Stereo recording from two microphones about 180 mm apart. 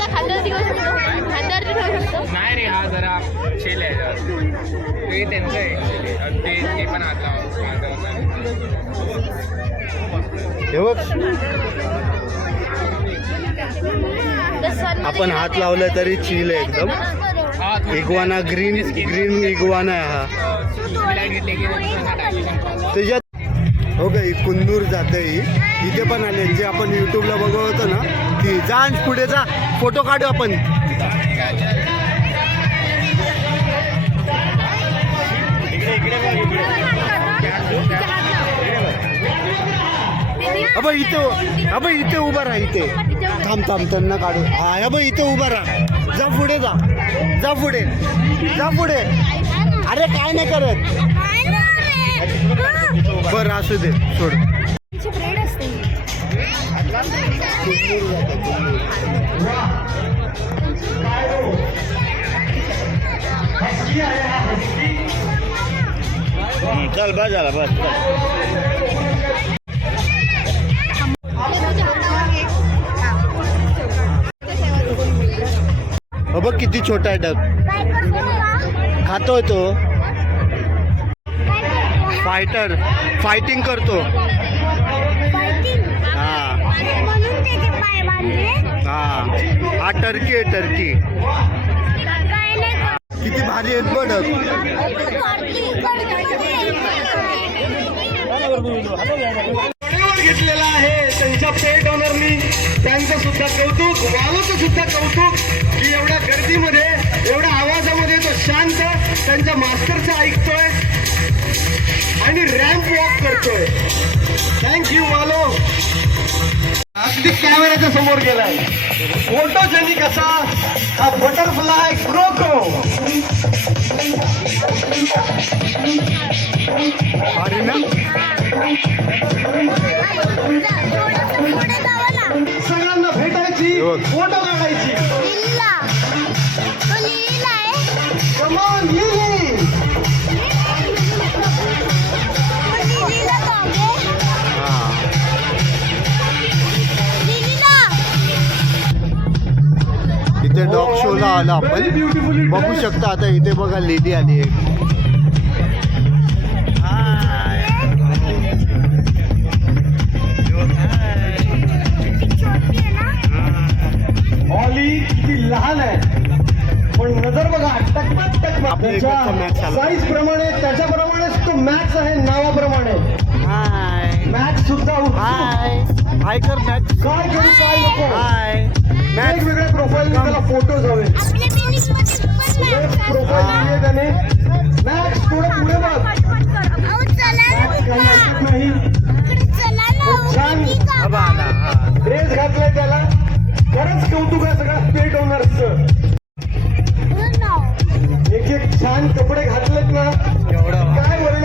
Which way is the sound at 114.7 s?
35° right (ahead or behind).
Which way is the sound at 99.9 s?
45° right (ahead or behind).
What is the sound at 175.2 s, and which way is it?
Music, 5° right (ahead or behind).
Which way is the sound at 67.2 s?
65° right (ahead or behind).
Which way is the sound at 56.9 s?
50° right (ahead or behind).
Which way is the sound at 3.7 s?
55° right (ahead or behind).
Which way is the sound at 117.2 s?
70° right (ahead or behind).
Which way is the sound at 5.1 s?
60° right (ahead or behind).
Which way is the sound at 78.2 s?
15° right (ahead or behind).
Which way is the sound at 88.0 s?
15° left (ahead or behind).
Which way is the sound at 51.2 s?
65° right (ahead or behind).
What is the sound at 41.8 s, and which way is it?
Speech, 10° right (ahead or behind).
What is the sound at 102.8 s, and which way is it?
Speech, 55° right (ahead or behind).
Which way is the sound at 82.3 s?
10° right (ahead or behind).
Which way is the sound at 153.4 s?
5° right (ahead or behind).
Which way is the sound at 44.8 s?
40° right (ahead or behind).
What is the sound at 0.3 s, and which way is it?
Speech, 35° left (ahead or behind).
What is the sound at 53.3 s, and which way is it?
Speech, 5° left (ahead or behind).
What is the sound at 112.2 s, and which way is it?
Music, 55° right (ahead or behind).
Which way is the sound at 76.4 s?
Centre (ahead or behind).